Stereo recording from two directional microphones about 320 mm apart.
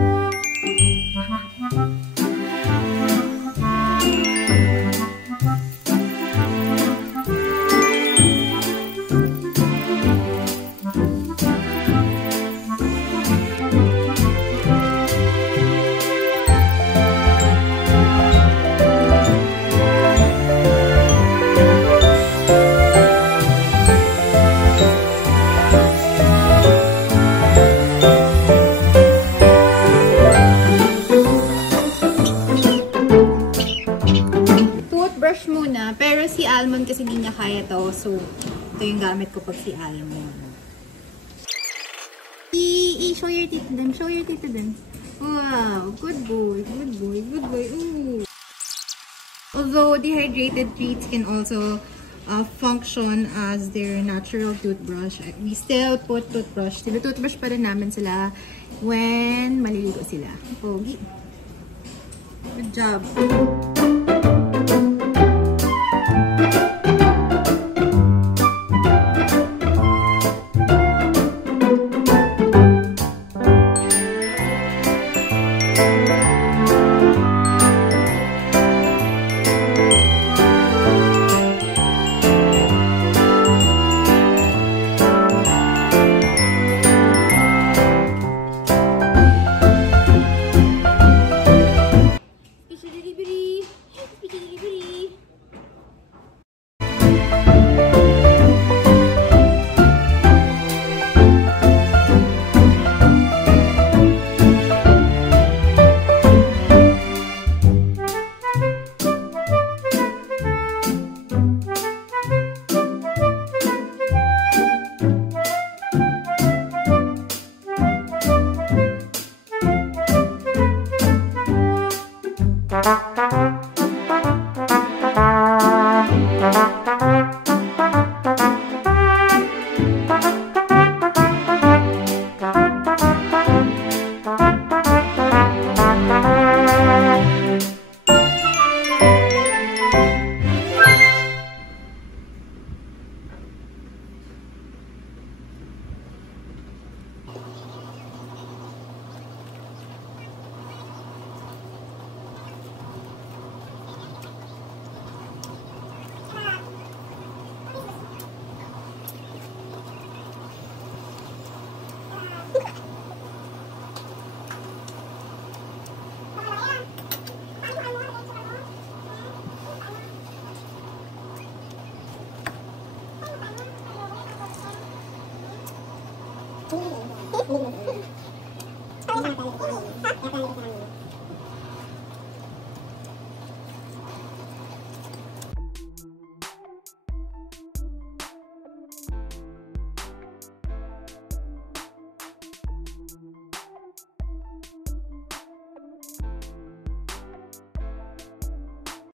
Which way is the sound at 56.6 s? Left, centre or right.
Right.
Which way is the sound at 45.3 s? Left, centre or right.
Right.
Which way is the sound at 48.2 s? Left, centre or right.
Centre.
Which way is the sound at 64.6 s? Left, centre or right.
Centre.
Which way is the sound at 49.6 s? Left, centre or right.
Right.